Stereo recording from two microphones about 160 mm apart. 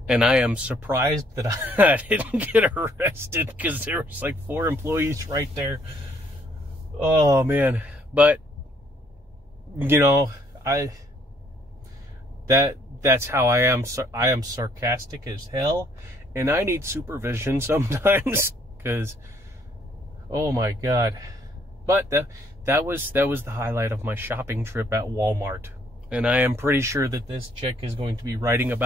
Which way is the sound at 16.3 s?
15° right (ahead or behind).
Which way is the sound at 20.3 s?
20° right (ahead or behind).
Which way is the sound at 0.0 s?
5° right (ahead or behind).